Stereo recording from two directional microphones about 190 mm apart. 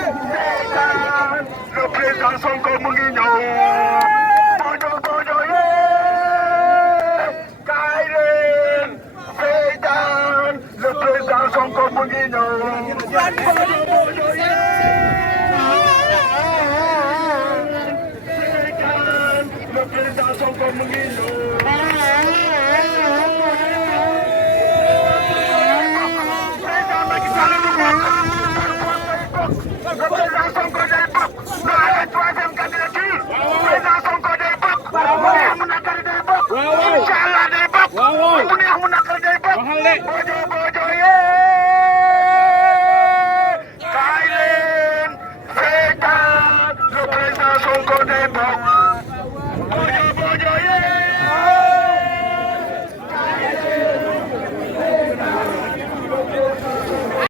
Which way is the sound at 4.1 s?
10° right (ahead or behind).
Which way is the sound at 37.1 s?
Centre (ahead or behind).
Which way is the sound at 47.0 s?
10° left (ahead or behind).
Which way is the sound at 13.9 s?
55° right (ahead or behind).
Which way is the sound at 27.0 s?
Centre (ahead or behind).